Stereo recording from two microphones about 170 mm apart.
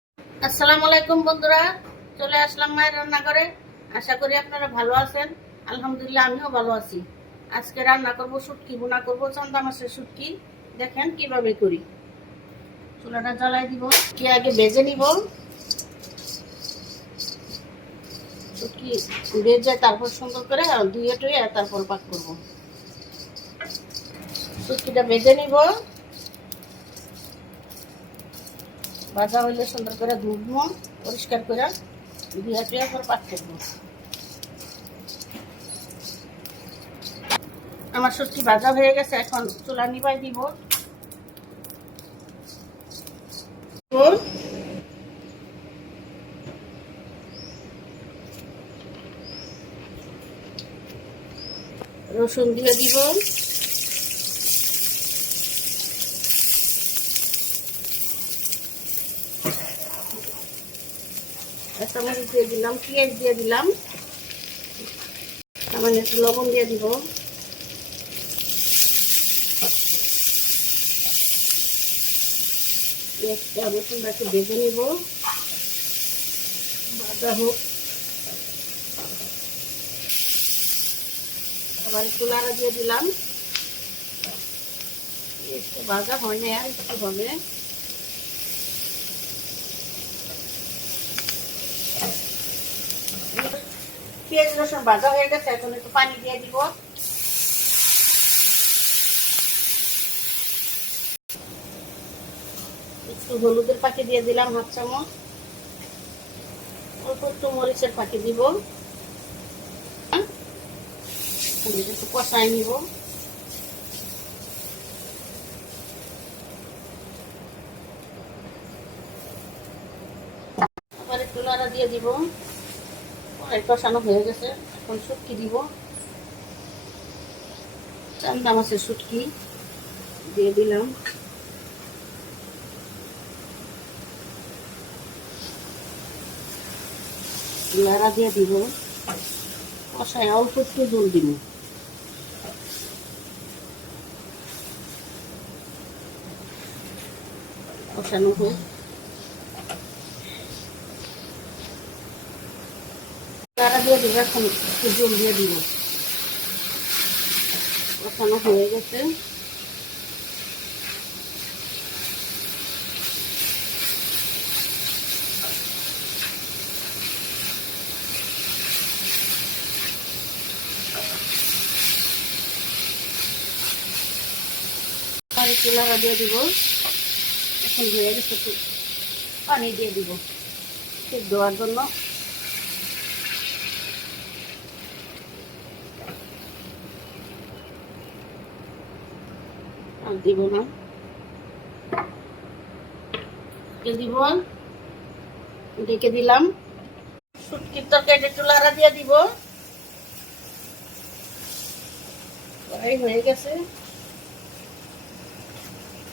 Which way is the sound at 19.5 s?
25° left (ahead or behind).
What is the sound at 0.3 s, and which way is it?
A woman's voice, 30° left (ahead or behind).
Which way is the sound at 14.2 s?
25° left (ahead or behind).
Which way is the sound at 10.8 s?
30° left (ahead or behind).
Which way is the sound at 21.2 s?
30° left (ahead or behind).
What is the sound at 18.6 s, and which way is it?
Speech, 5° left (ahead or behind).